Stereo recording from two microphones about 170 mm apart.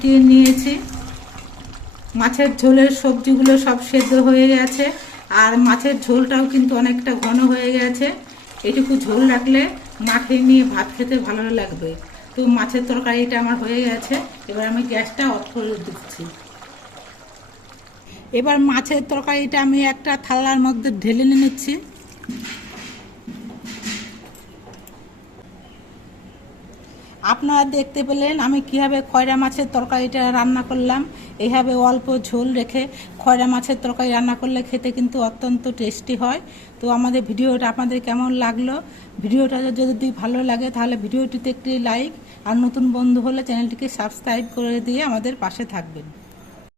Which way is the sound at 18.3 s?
55° left (ahead or behind).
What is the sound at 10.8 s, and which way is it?
A woman's voice, 65° left (ahead or behind).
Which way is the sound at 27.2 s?
40° left (ahead or behind).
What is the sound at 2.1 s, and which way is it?
Speech, 90° left.